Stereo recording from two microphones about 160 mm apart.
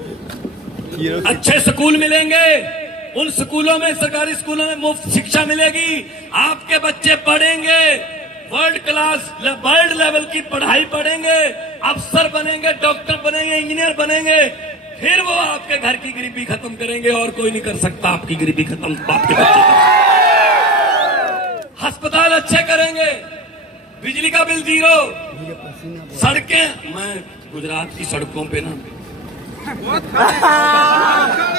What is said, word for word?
अच्छे स्कूल मिलेंगे, उन स्कूलों में, सरकारी स्कूलों में मुफ्त शिक्षा मिलेगी, आपके बच्चे पढ़ेंगे, वर्ल्ड क्लास वर्ल्ड लेवल की पढ़ाई पढ़ेंगे, अफसर बनेंगे, डॉक्टर बनेंगे, इंजीनियर बनेंगे, फिर वो आपके घर की गरीबी खत्म करेंगे। और कोई नहीं कर सकता आपकी गरीबी खत्म, आपके बच्चे। अस्पताल अच्छे करेंगे, बिजली का बिल जीरो, सड़कें, मैं गुजरात की सड़कों पे ना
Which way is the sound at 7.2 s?
55° left (ahead or behind).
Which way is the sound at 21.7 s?
Centre (ahead or behind).